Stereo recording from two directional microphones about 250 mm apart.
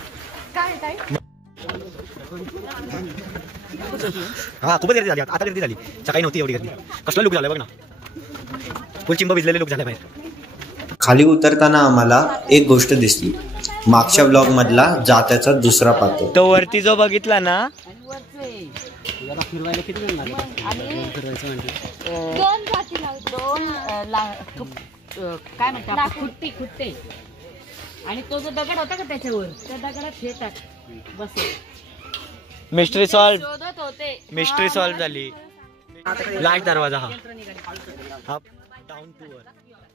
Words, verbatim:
काय काय हा खूपच गर्दी झाली, आता गर्दी झाली, सकाळी नव्हती एवढी गर्दी. कसला लुक झाला बघ ना, फुल चिंब भिजलेले लुक झाले बाहेर. खाली उतरताना आम्हाला एक गोष्ट दिसली, मागच्या ब्लॉग मधला जात्याचा दुसरा पात्र. तो वरती जो बघितला ना, काय म्हणतात खुट्टी खुट्टे, आणि तो जो दगड होता का त्याच्यावर, त्या दगडात हे टाक बस. मिस्ट्री सॉल्व, मिस्ट्री सॉल्व झाली. लास्ट दरवाजा हा डाऊन टू वर.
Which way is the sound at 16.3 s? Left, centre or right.
Left.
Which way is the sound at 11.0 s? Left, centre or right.
Centre.